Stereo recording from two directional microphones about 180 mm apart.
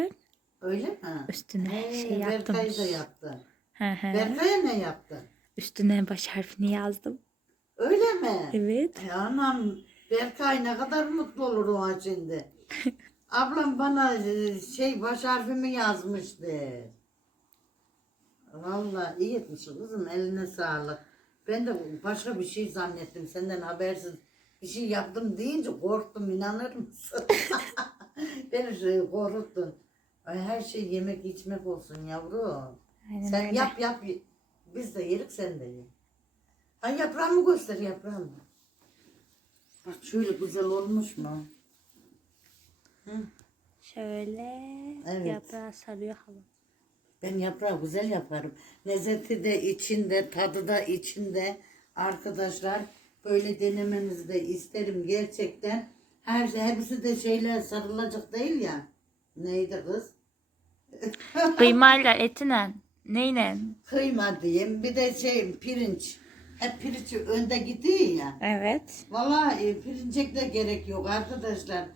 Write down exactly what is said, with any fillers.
Öyle mi? Üstüne ee, şey yaptım. Berkay'ı da yaptı. Berkay'a ne yaptın? Üstüne baş harfini yazdım. Öyle mi? Evet. Ya anam, Berkay ne kadar mutlu olur o an şimdi. Ablam bana şey baş harfimi yazmıştı. Vallahi iyi etmişsin kızım, eline sağlık. Ben de başka bir şey zannettim, senden habersiz bir şey yaptım deyince korktum, inanır mısın? Beni şey korkuttun. Her şey yemek içmek olsun yavrum. Aynen sen öyle. Yap yap, biz de yerik, sen de ye. Ha, yaprağımı göster, yaprağımı. Bak şöyle güzel olmuş mu? Hı? Şöyle evet. Yaprağı sarıyor halam. Ben yaprağı güzel yaparım. Lezzeti de içinde, tadı da içinde. Arkadaşlar böyle denemenizi de isterim gerçekten. Her şey, hepsi de şeyler sarılacak değil ya. Neydi kız? Kıymayla, etine, neyle? Kıyma diyeyim, bir de şey pirinç. Hep pirinç önde gidiyor ya. Evet. Vallahi pirinçe de gerek yok arkadaşlar.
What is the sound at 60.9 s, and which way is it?
A woman's voice, 5° left (ahead or behind).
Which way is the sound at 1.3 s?
Centre (ahead or behind).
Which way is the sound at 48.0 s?
35° left (ahead or behind).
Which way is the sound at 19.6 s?
5° right (ahead or behind).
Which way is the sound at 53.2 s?
15° left (ahead or behind).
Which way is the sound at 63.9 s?
20° left (ahead or behind).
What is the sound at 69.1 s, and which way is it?
A woman's voice, centre (ahead or behind).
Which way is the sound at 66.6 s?
10° left (ahead or behind).